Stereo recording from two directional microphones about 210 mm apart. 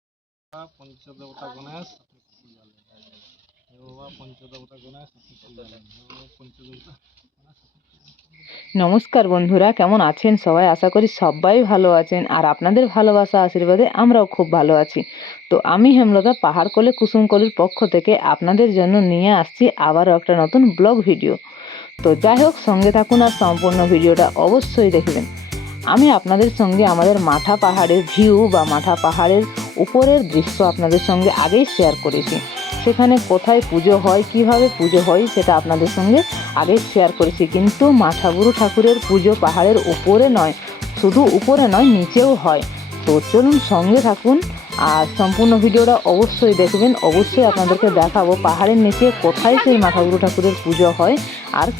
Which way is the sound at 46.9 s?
Centre (ahead or behind).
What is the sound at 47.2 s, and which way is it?
Speech, 15° left (ahead or behind).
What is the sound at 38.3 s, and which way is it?
Speech, centre (ahead or behind).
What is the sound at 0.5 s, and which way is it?
Speech, 5° right (ahead or behind).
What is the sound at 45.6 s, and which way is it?
Speech, 15° left (ahead or behind).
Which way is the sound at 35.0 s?
15° left (ahead or behind).